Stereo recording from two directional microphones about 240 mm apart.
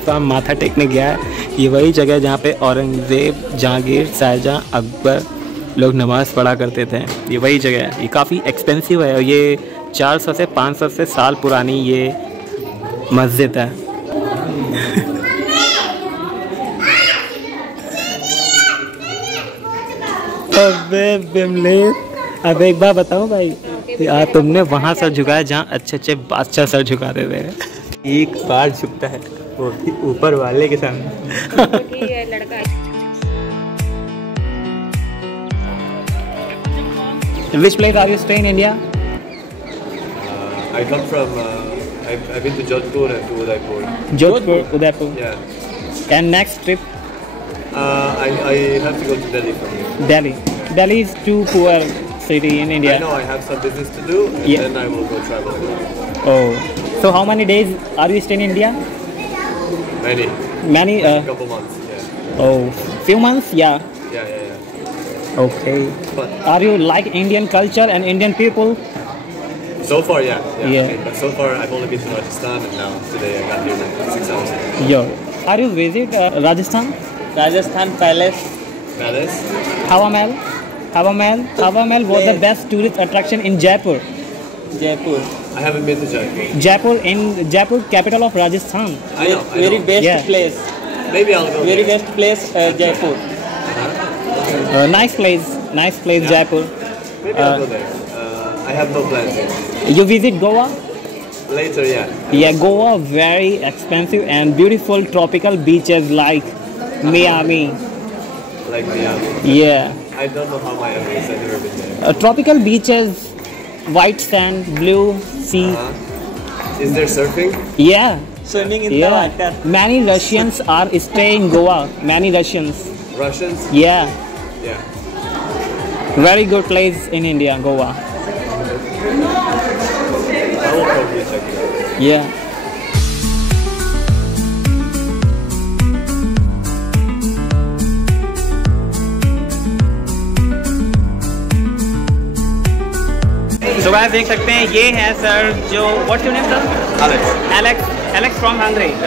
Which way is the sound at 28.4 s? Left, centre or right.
Centre.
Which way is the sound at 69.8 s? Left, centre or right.
Left.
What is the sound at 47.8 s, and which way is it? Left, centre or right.
Speech, centre.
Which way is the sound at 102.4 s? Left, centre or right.
Left.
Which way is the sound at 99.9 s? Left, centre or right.
Left.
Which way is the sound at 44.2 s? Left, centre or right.
Left.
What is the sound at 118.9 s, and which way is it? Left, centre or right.
Speech, left.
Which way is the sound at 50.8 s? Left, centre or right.
Left.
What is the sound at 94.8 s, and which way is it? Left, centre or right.
Speech, left.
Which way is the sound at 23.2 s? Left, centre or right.
Centre.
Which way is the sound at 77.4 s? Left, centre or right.
Right.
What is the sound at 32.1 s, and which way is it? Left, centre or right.
Music, left.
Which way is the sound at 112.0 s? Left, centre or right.
Left.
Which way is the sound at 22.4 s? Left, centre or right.
Centre.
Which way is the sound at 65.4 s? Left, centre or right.
Centre.